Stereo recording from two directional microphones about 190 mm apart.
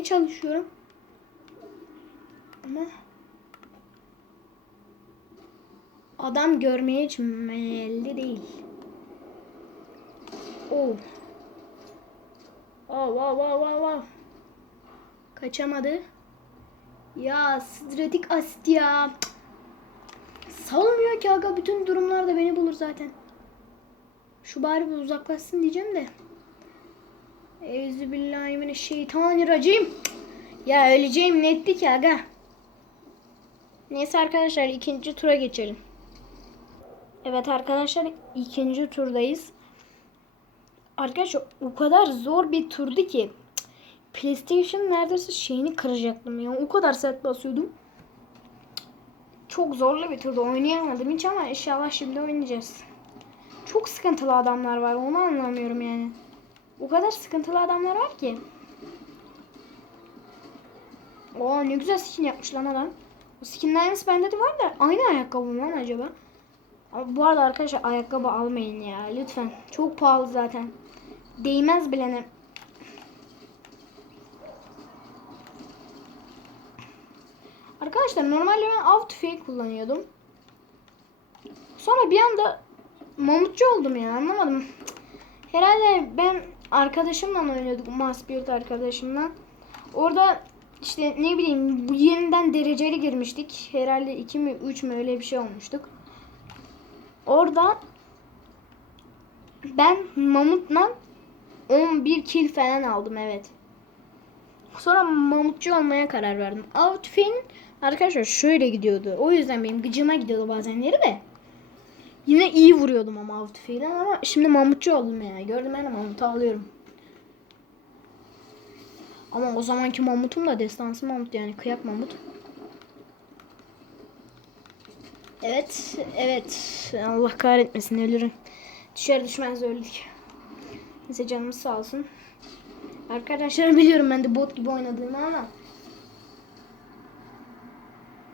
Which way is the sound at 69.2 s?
45° left (ahead or behind).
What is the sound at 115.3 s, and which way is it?
A woman's voice, 40° left (ahead or behind).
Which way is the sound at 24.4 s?
50° left (ahead or behind).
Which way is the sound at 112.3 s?
50° left (ahead or behind).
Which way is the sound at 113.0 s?
35° left (ahead or behind).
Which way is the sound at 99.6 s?
40° left (ahead or behind).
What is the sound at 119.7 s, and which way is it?
Speech, 75° left (ahead or behind).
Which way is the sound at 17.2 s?
50° left (ahead or behind).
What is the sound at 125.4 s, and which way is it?
A woman's voice, 65° left (ahead or behind).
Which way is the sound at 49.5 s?
45° left (ahead or behind).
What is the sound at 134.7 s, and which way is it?
A woman's voice, 45° left (ahead or behind).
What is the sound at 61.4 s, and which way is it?
A woman's voice, 45° left (ahead or behind).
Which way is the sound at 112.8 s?
75° left (ahead or behind).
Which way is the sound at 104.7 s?
35° left (ahead or behind).